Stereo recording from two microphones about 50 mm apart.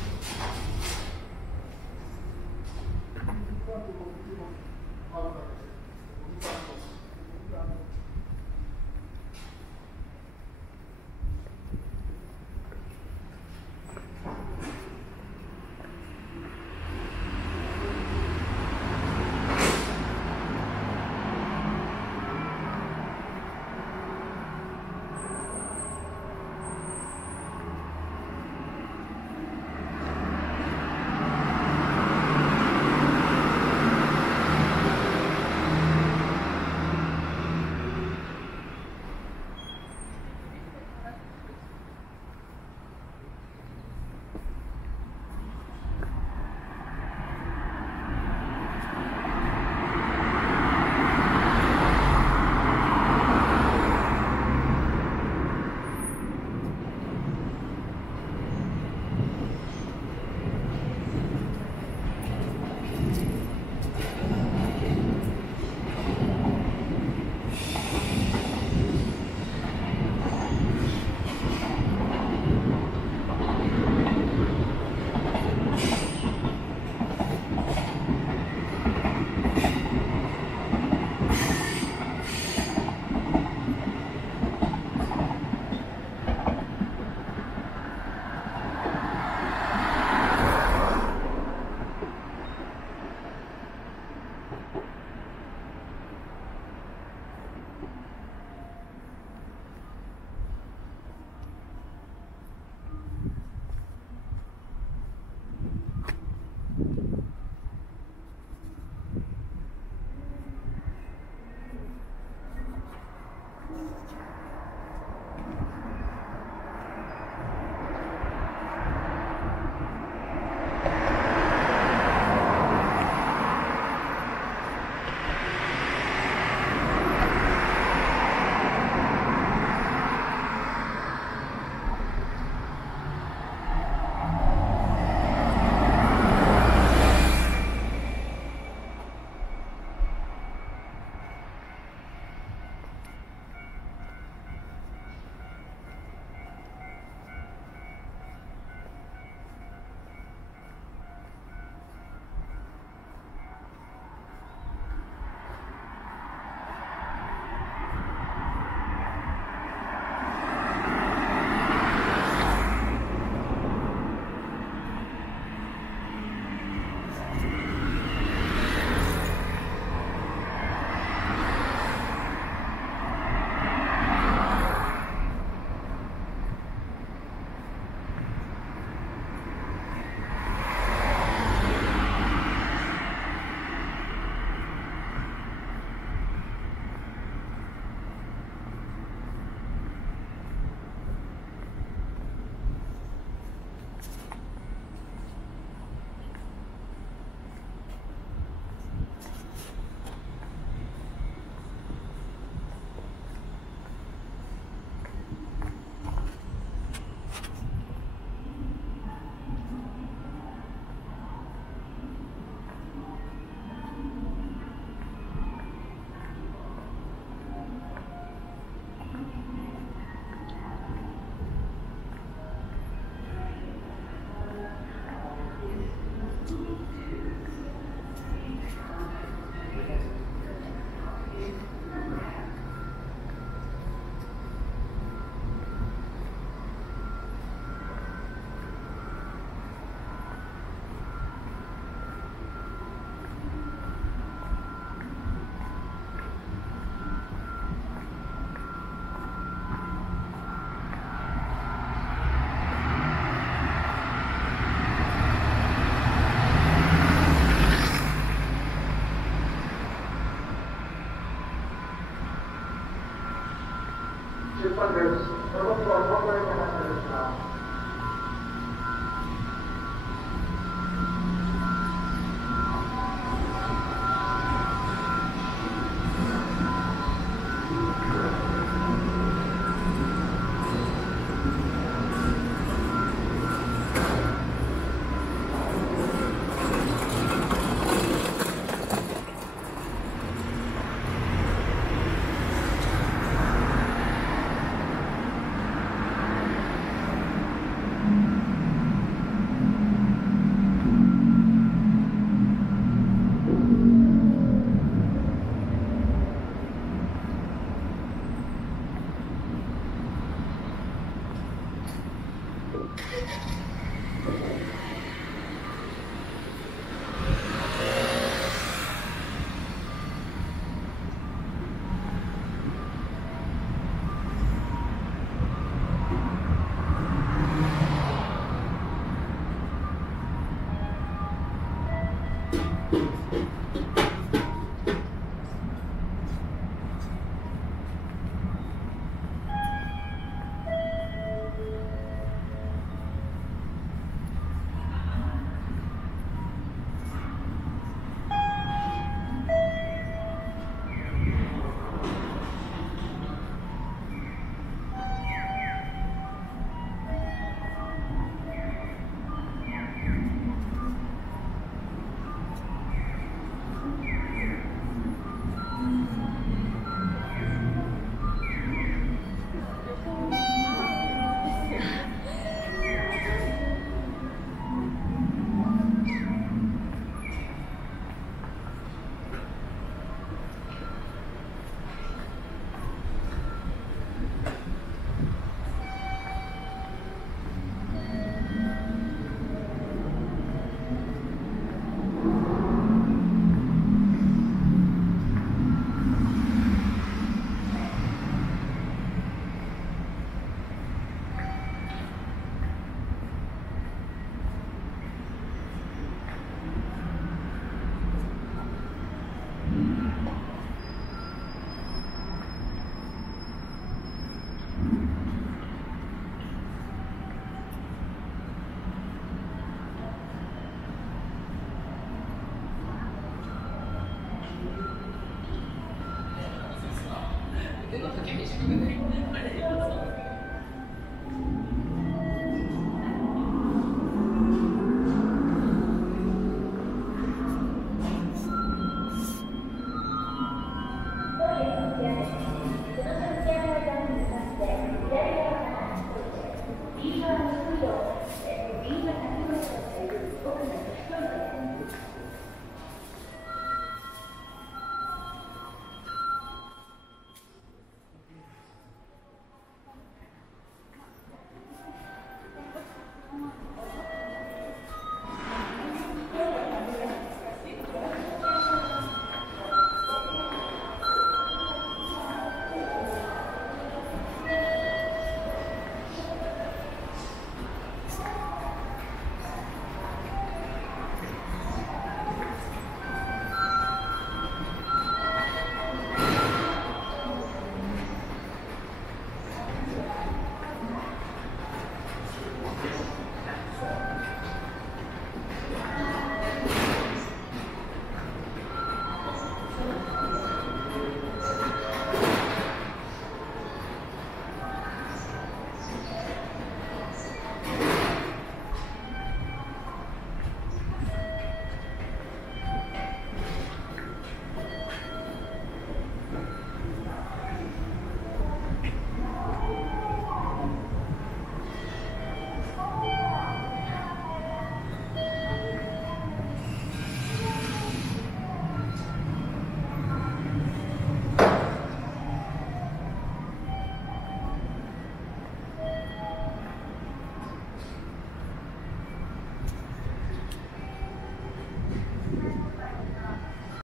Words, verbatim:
Others, provoke for over the matter now.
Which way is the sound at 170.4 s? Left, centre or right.
Right.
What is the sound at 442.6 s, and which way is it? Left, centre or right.
Music, centre.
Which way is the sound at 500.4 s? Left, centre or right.
Centre.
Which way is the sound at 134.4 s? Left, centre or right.
Left.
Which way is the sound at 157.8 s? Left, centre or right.
Centre.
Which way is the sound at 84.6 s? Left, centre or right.
Left.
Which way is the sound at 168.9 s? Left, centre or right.
Right.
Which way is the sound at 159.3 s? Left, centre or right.
Left.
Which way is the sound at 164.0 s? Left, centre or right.
Left.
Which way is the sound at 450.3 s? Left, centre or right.
Centre.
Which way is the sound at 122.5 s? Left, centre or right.
Centre.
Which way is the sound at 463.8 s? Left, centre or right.
Centre.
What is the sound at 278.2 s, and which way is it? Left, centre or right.
Vehicle, centre.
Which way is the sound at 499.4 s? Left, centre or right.
Centre.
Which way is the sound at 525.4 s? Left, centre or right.
Centre.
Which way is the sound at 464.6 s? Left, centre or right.
Centre.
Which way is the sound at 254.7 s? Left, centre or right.
Left.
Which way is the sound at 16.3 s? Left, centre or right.
Centre.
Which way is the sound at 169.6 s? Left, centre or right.
Right.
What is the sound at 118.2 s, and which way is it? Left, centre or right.
Vehicle, centre.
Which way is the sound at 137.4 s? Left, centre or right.
Right.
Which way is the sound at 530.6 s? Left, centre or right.
Centre.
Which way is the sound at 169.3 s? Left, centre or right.
Right.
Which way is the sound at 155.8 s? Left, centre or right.
Left.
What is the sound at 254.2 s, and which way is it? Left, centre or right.
Vehicle, centre.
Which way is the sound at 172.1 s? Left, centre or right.
Right.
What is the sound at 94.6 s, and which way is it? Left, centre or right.
Vehicle, centre.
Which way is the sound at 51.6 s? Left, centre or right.
Centre.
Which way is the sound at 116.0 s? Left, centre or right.
Centre.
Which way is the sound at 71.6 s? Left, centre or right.
Centre.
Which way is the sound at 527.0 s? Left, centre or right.
Centre.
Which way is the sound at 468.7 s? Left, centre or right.
Centre.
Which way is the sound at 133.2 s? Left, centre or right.
Centre.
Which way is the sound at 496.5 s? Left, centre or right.
Centre.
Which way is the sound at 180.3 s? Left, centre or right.
Right.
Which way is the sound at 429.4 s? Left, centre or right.
Centre.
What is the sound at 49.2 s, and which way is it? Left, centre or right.
Vehicle, left.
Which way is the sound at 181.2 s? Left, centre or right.
Centre.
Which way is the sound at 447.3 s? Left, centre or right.
Centre.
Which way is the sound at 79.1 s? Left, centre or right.
Centre.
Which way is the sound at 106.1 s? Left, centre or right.
Right.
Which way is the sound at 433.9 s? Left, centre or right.
Centre.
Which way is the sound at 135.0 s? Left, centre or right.
Centre.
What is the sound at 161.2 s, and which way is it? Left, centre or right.
Vehicle, centre.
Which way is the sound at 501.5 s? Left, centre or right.
Centre.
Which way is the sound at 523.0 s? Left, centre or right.
Left.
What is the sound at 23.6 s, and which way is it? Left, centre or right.
Vehicle, centre.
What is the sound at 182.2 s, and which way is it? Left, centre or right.
Vehicle, centre.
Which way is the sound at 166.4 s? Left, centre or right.
Left.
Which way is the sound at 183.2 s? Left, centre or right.
Left.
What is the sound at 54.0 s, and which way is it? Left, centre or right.
Vehicle, right.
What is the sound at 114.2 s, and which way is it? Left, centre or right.
Vehicle, centre.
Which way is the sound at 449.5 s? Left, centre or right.
Centre.